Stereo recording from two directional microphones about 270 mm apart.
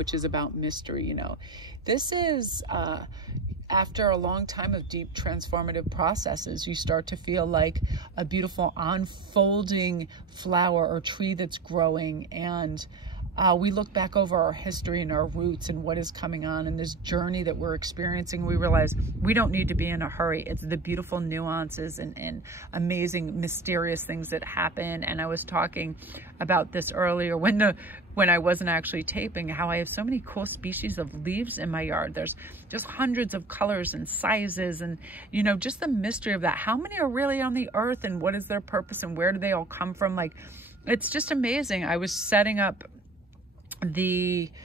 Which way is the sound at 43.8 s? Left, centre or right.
Centre.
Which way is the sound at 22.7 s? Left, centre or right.
Centre.